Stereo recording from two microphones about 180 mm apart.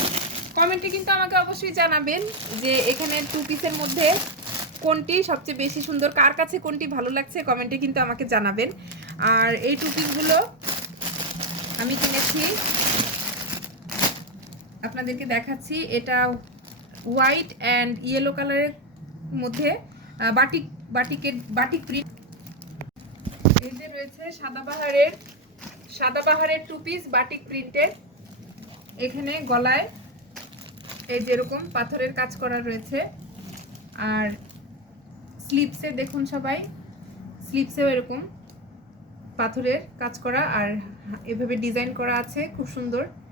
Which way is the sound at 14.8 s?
70° right (ahead or behind).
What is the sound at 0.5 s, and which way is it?
A woman's voice, 60° right (ahead or behind).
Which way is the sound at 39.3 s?
70° right (ahead or behind).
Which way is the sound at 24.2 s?
70° right (ahead or behind).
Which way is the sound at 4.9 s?
35° right (ahead or behind).